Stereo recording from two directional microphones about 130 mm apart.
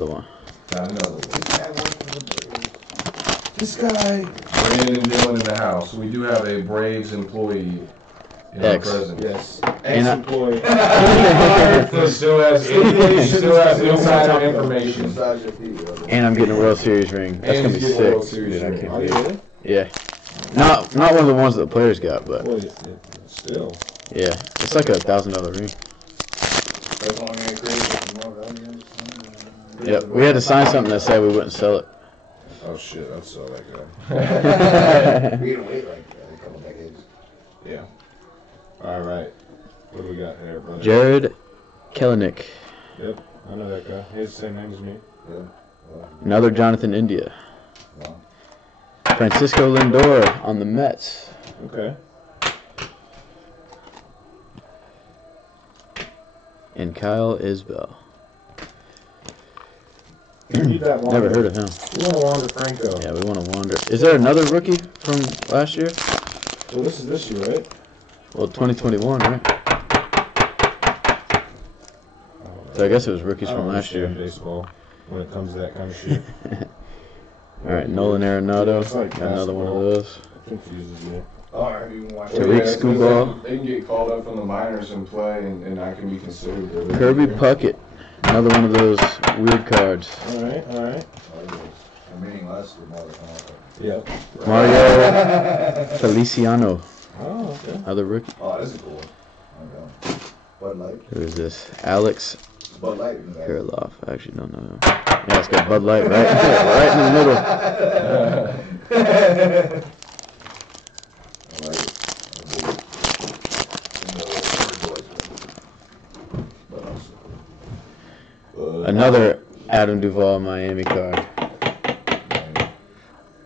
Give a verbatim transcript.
one. Got another one. This guy. Brandon Dillon in the house. We do have a Braves employee in X. our presence. Yes. Ex-employee. He still has, he still has insider information. And I'm getting a World Series ring. That's and gonna be sick. Dude, I can't believe it. Yeah. Not not one of the ones that the players got, but still. Yeah, it's like a thousand dollar ring. Yep, we had to sign something that said we wouldn't sell it. Oh shit, I'd sell that guy. We can wait like a couple decades. Yeah. All right. What do we got here, brother? Jared Kelenic. Yep, I know that guy. He has the same name as me. Yeah. Well, another Jonathan India. Well. Francisco Lindor on the Mets. Okay. And Kyle Isbell. Never heard of him. We want to Wander Franco. Yeah, we want to Wander. Is there another rookie from last year? Well, this is this year, right? Well, twenty twenty-one, right? So I guess it was rookies from last year. Baseball, when it comes to that kind of shit. All right, Nolan Arenado, like got another one of those. It confuses me. All right, Tariq Skubal. They can get called up from the minors and play, and, and I can be considered. Kirby Puckett, another one of those weird cards. All right, all right. I'm reading less than all the time. Yep. Mario Feliciano. Oh, okay. Another rookie. Oh, that's a cool one. Bud Light. Who is this? Alex Bud Light Kirilloff. I actually don't know him. Yeah, it's got Bud Light right, right in the middle. I like it. Another Adam Duvall Miami card.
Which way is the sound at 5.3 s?
20° right (ahead or behind).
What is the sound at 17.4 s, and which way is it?
A man's voice, 10° right (ahead or behind).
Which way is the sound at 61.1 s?
25° right (ahead or behind).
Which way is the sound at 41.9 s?
Centre (ahead or behind).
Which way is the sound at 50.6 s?
20° left (ahead or behind).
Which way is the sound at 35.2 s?
15° left (ahead or behind).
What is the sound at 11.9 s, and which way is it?
A man's voice, 10° right (ahead or behind).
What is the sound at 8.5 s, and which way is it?
A man's voice, centre (ahead or behind).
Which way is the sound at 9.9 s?
5° left (ahead or behind).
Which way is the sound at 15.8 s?
15° left (ahead or behind).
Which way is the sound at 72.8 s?
Centre (ahead or behind).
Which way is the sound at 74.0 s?
15° right (ahead or behind).